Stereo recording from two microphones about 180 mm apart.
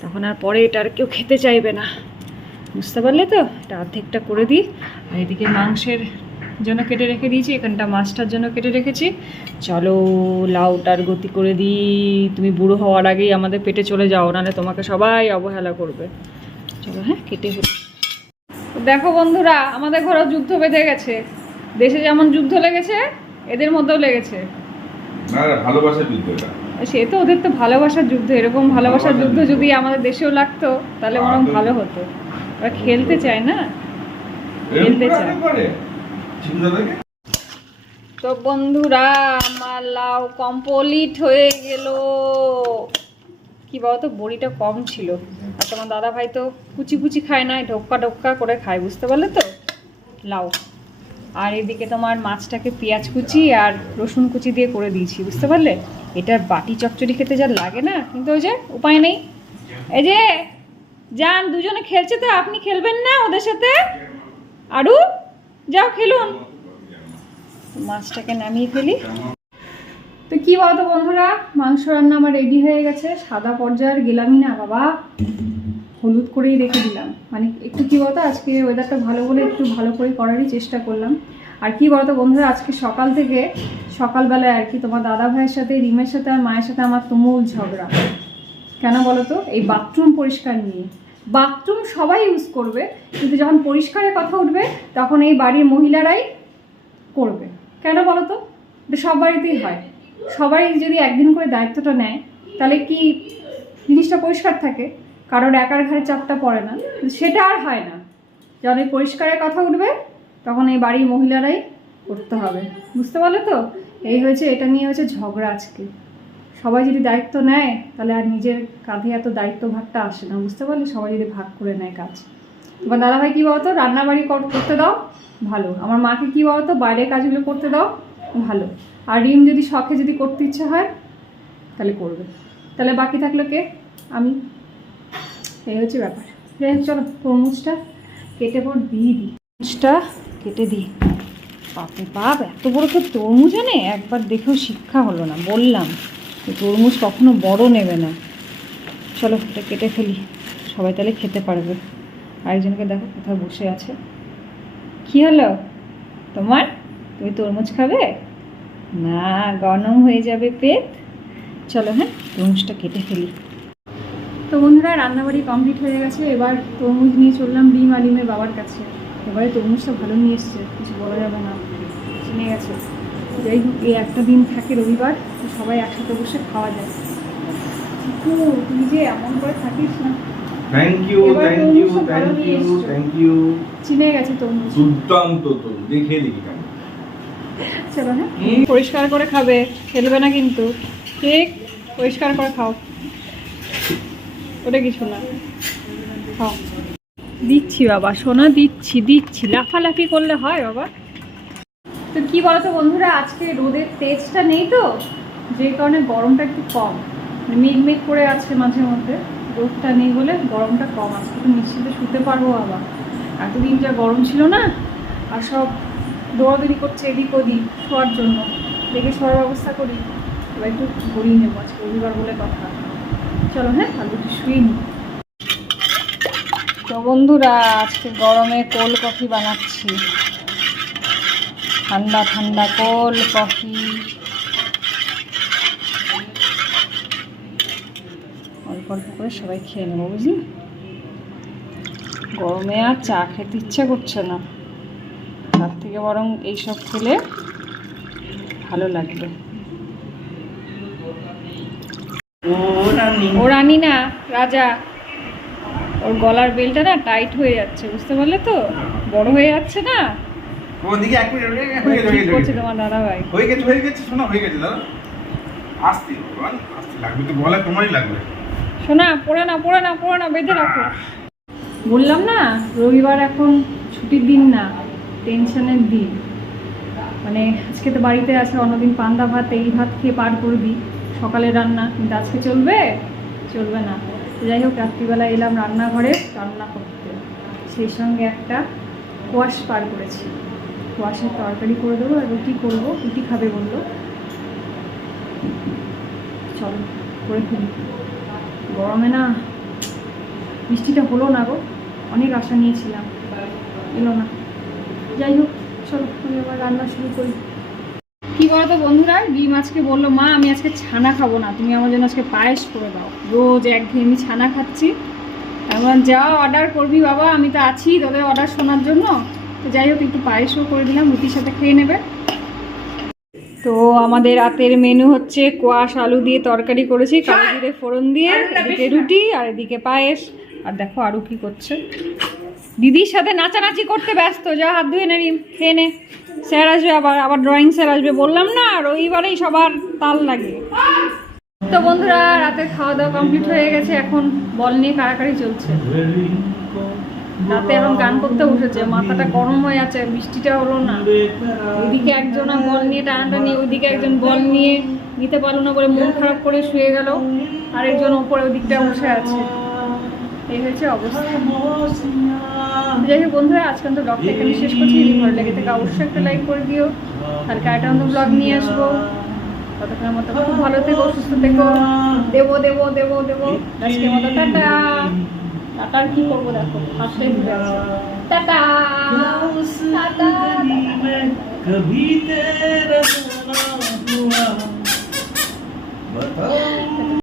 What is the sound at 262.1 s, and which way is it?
A man's voice, centre (ahead or behind).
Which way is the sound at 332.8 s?
Centre (ahead or behind).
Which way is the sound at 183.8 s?
15° right (ahead or behind).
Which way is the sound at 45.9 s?
Centre (ahead or behind).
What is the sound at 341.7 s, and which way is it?
A woman's voice, 5° right (ahead or behind).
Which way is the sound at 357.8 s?
5° right (ahead or behind).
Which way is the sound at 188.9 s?
Centre (ahead or behind).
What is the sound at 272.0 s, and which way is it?
A woman's voice, 10° right (ahead or behind).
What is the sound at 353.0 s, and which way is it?
A woman's voice, 10° left (ahead or behind).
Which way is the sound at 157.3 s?
5° left (ahead or behind).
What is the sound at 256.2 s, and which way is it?
A man's voice, centre (ahead or behind).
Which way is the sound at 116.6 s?
15° right (ahead or behind).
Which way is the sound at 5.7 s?
Centre (ahead or behind).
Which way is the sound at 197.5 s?
10° right (ahead or behind).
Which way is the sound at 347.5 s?
5° right (ahead or behind).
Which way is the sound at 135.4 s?
15° right (ahead or behind).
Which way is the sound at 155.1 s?
5° left (ahead or behind).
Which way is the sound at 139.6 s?
5° right (ahead or behind).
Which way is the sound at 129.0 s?
15° right (ahead or behind).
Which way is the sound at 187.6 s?
15° right (ahead or behind).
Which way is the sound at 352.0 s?
25° right (ahead or behind).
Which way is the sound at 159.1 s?
5° left (ahead or behind).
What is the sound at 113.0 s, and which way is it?
Speech, 10° right (ahead or behind).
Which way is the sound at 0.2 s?
5° right (ahead or behind).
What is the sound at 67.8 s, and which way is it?
A woman's voice, centre (ahead or behind).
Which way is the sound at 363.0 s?
5° right (ahead or behind).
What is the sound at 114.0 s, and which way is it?
A woman's voice, 15° right (ahead or behind).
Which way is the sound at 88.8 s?
15° right (ahead or behind).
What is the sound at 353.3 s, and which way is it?
A woman's voice, 35° left (ahead or behind).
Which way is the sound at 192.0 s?
Centre (ahead or behind).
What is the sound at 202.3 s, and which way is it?
A woman's voice, 10° right (ahead or behind).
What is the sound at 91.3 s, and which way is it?
Speech, 15° right (ahead or behind).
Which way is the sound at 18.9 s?
Centre (ahead or behind).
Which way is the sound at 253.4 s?
Centre (ahead or behind).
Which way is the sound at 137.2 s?
15° right (ahead or behind).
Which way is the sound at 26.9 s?
Centre (ahead or behind).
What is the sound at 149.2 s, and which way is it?
Speech, centre (ahead or behind).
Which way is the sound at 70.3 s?
15° right (ahead or behind).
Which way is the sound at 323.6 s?
Centre (ahead or behind).